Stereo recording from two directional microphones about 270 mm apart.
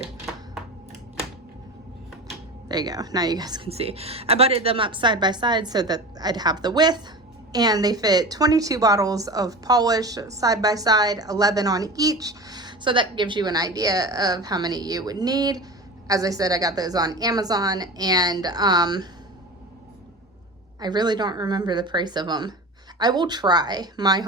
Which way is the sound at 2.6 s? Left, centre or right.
Centre.